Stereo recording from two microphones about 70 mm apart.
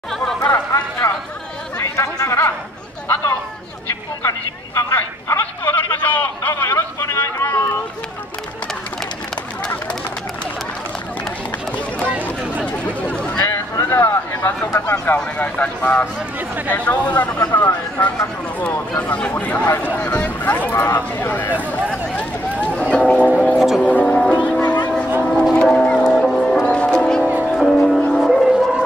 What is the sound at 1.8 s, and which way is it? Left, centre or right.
Chatter, left.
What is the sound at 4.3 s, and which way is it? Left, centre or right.
Speech, left.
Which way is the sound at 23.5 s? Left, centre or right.
Centre.